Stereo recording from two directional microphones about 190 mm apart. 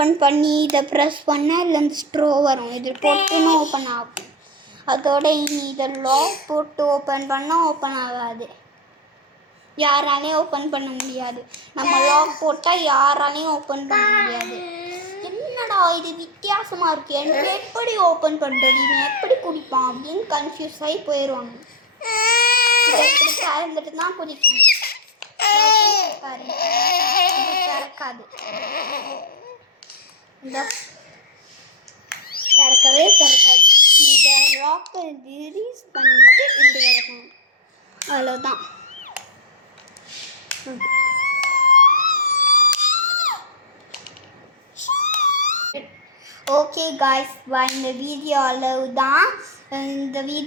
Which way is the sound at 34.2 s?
40° right (ahead or behind).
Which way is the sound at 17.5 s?
20° right (ahead or behind).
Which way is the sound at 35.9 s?
20° right (ahead or behind).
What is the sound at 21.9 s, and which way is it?
Speech, 50° left (ahead or behind).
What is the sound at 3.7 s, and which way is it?
Speech, 25° right (ahead or behind).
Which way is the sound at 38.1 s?
35° right (ahead or behind).